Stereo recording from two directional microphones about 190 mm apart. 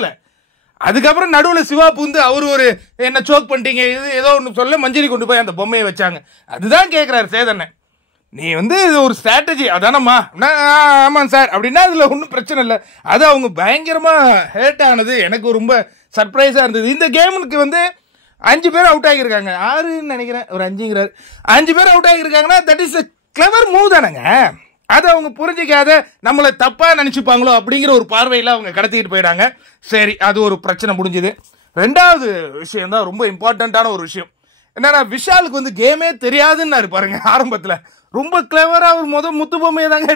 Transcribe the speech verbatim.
அதுக்கப்புறம் நடுவில் சிவா பூந்து அவர் ஒரு என்ன சோக் பண்ணிட்டீங்க இது ஏதோ ஒன்று சொல்ல மஞ்சரி கொண்டு போய் அந்த பொம்மையை வச்சாங்க. அதுதான் கேட்குறாரு சேதனை, நீ வந்து இது ஒரு ஸ்ட்ராட்டஜி அதானம்மா? ஆமாம் சார் அப்படின்னா அதில் ஒன்றும் பிரச்சனை இல்லை. அது அவங்க பயங்கரமாக ஹேர்ட் ஆனது எனக்கு ரொம்ப சர்ப்ரைஸாக இருந்தது. இந்த கேமுக்கு வந்து அஞ்சு பேர் அவுட் ஆகியிருக்காங்க, ஆறுன்னு நினைக்கிறேன், ஒரு அஞ்சுங்கிறாரு. அஞ்சு பேர் out ஆகியிருக்காங்கன்னா that is a clever move தானேங்க. அதை அவங்க புரிஞ்சிக்காத நம்மளை தப்பாக நினச்சிப்பாங்களோ அப்படிங்கிற ஒரு பார்வையில் அவங்க கடத்திக்கிட்டு போயிடாங்க. சரி, அது ஒரு பிரச்சனை முடிஞ்சுது. ரெண்டாவது விஷயம் தான் ரொம்ப இம்பார்ட்டண்ட்டான ஒரு விஷயம். என்னன்னா விஷாலுக்கு வந்து கேமே தெரியாதுன்னு பாருங்க. ஆரம்பத்தில் ரொம்ப கிளவராக ஒரு முதல் முத்து பொம்மையை தாங்க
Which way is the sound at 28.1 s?
10° right (ahead or behind).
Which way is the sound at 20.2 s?
10° right (ahead or behind).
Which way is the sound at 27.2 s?
25° right (ahead or behind).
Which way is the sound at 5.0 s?
15° right (ahead or behind).